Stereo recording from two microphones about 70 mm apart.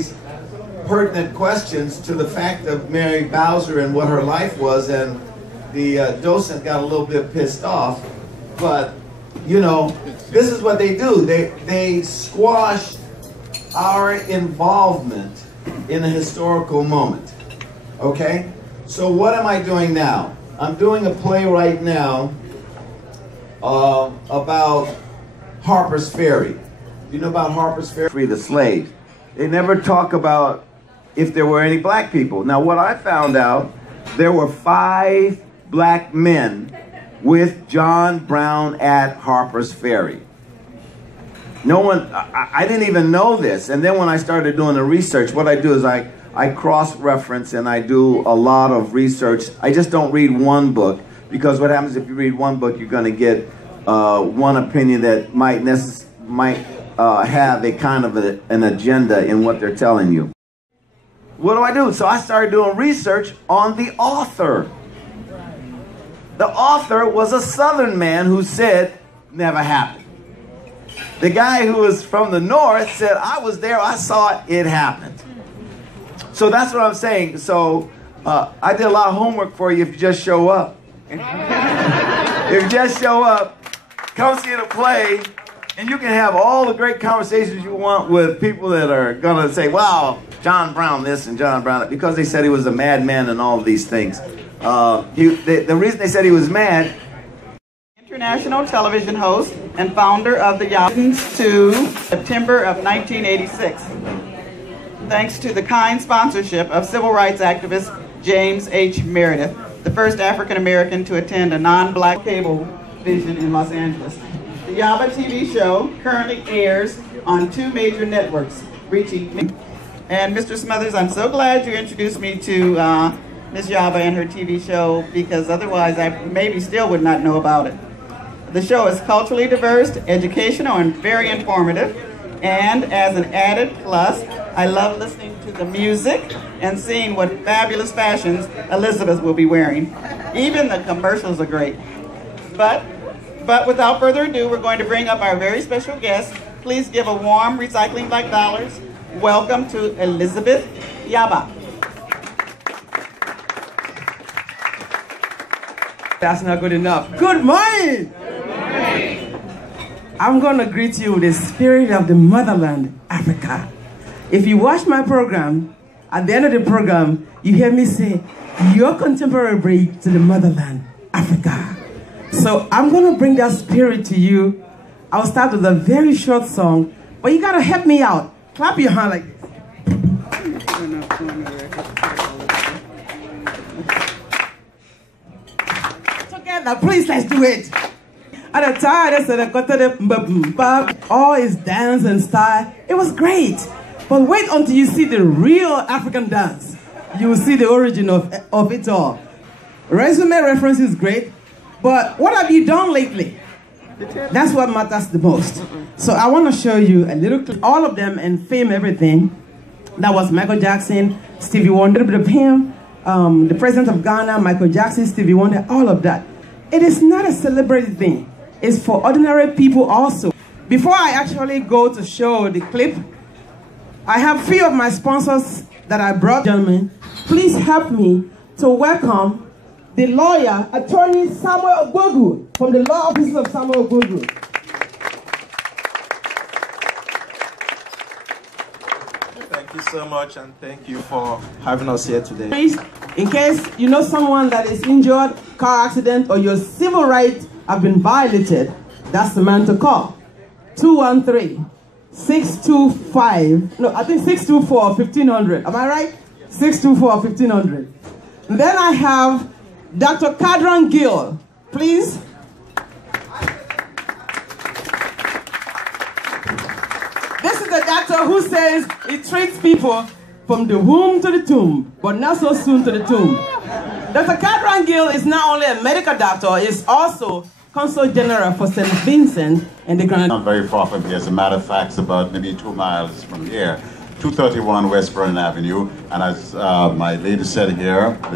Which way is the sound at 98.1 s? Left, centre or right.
Right.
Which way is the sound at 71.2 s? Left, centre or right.
Centre.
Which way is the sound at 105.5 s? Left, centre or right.
Centre.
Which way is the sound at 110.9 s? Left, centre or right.
Centre.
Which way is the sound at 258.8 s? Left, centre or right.
Right.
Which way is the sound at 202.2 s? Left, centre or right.
Centre.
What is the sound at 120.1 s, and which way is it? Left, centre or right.
Speech, centre.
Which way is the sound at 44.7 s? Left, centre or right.
Right.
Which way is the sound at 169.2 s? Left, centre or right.
Centre.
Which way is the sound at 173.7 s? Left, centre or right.
Centre.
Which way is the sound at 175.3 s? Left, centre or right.
Centre.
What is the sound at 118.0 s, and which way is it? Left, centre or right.
Speech, centre.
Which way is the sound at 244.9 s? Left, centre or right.
Right.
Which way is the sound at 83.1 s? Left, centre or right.
Centre.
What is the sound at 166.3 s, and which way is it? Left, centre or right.
A woman's voice, centre.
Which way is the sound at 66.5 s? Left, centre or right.
Centre.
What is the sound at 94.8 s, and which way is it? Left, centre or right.
A man's voice, right.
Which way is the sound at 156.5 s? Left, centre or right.
Centre.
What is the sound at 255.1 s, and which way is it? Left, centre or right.
Speech, right.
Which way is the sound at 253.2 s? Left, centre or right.
Right.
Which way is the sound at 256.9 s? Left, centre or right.
Right.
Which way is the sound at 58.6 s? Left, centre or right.
Right.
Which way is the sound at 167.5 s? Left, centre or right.
Centre.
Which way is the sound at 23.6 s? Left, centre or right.
Centre.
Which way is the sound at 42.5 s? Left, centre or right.
Right.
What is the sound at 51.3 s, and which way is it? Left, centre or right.
Speech, right.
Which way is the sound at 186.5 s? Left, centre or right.
Centre.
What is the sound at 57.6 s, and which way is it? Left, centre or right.
Speech, centre.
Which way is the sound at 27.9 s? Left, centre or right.
Right.